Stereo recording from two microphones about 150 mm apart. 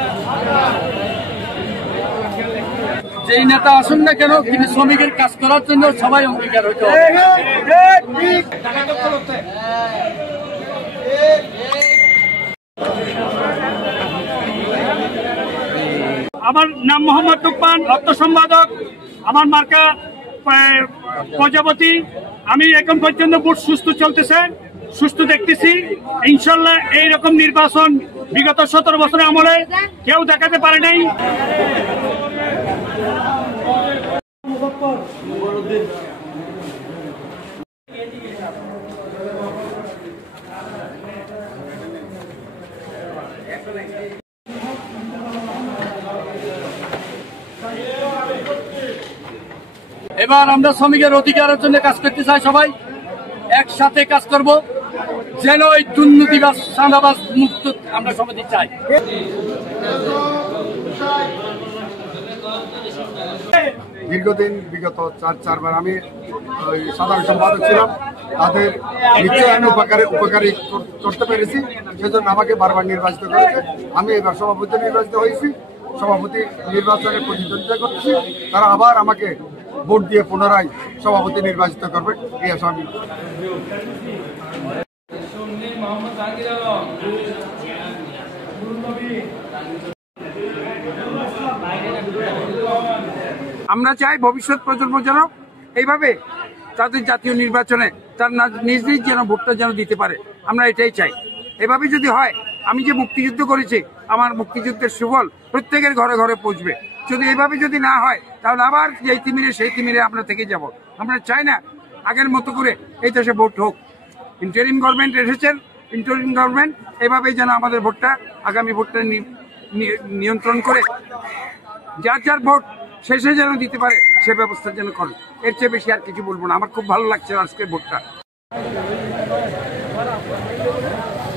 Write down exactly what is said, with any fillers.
যেই নেতা আসুন না কেন তিনি শ্রমিকের কাজ করার জন্য সবাই অঙ্গীকার হইতে হবে। আমার নাম মোহাম্মদ তুকমান, অর্থ সম্পাদক। আমার মার্কা প্রজাপতি। আমি এখন পর্যন্ত ভোট সুস্থ চলতেছে, সুস্থ দেখতেছি। ইনশাল্লাহ এইরকম নির্বাচন বিগত সতেরো বছরের আমলে কেউ দেখাতে পারে নাই। এবার আমরা শ্রমিকের অধিকারের জন্য কাজ করতে চাই, সবাই একসাথে কাজ করব যেন এই দুর্নীতিবাজ চাঁদাবাজ মুক্ত আমরা সমিতি চাই। দীর্ঘদিন বিগত চার চারবার আমি সাধারণ সম্পাদক ছিলাম, তাদের নিশ্চয়ই আমি উপকারী উপকারী করতে পেরেছি, সেজন্য আমাকে বারবার নির্বাচিত করেছে। আমি এবার সভাপতি নির্বাচিত হয়েছি, সভাপতি নির্বাচনে প্রতিদ্বন্দ্বিতা করছি। তারা আবার আমাকে ভোট দিয়ে পুনরায় সভাপতি নির্বাচিত করবে এই আশা আমি। আমরা চাই ভবিষ্যৎ প্রজন্ম যেন এইভাবে তাদের জাতীয় নির্বাচনে তার নিজ নিজ যেন ভোটটা যেন দিতে পারে, আমরা এটাই চাই। এভাবে যদি হয়, আমি যে মুক্তিযুদ্ধ করেছি আমার মুক্তিযুদ্ধের সুফল প্রত্যেকের ঘরে ঘরে পৌঁছবে। যদি এইভাবে যদি না হয় তাহলে আবার যেই তিমিরে সেই তিমিরে আমরা থেকে যাব। আমরা চাই না আগের মতো করে এই দেশে ভোট হোক। ইন্টারিম গভর্নমেন্ট এসেছেন, ইন্টারিম গভর্নমেন্ট এভাবেই যেন আমাদের ভোটটা আগামী ভোটটা নিয়ন্ত্রণ করে যার যার ভোট শেষে যেন দিতে পারে সে ব্যবস্থা যেন করেন। এর চেয়ে বেশি আর কিছু বলবো না। আমার খুব ভালো লাগছে আজকের ভোটটা।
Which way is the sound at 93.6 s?
15° right (ahead or behind).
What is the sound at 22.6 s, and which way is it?
Speech, 15° right (ahead or behind).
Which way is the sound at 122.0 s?
15° right (ahead or behind).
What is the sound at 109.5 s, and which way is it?
A man's voice, 15° right (ahead or behind).